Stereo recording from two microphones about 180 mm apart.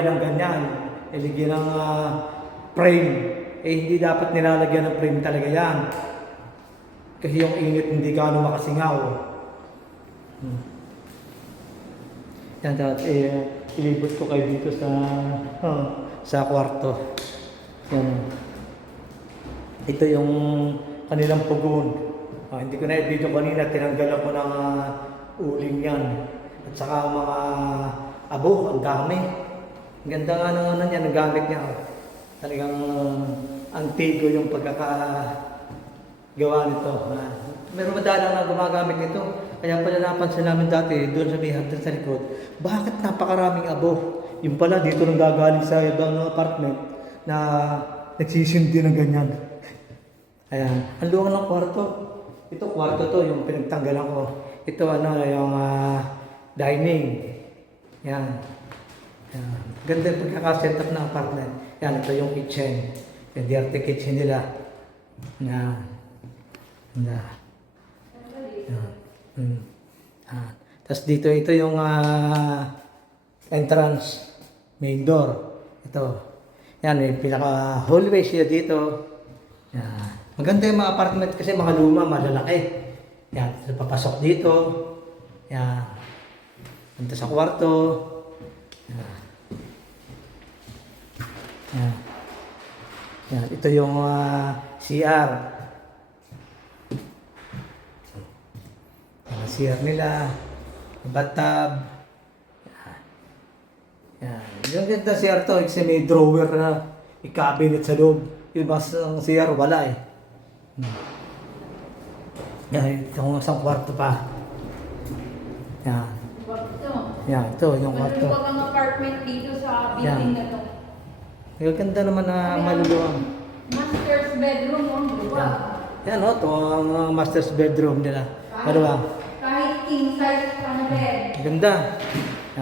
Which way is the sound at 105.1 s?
20° right (ahead or behind).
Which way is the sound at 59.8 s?
10° right (ahead or behind).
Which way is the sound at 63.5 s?
10° right (ahead or behind).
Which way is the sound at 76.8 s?
5° left (ahead or behind).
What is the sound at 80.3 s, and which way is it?
A man's voice, centre (ahead or behind).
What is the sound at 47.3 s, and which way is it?
A man's voice, 15° right (ahead or behind).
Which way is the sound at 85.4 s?
Centre (ahead or behind).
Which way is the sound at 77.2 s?
20° left (ahead or behind).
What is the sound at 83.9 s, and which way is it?
Speech, 10° right (ahead or behind).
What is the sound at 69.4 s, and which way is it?
A man's voice, 15° left (ahead or behind).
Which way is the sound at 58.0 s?
10° right (ahead or behind).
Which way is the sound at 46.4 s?
20° right (ahead or behind).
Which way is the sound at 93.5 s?
15° right (ahead or behind).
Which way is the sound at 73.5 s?
25° right (ahead or behind).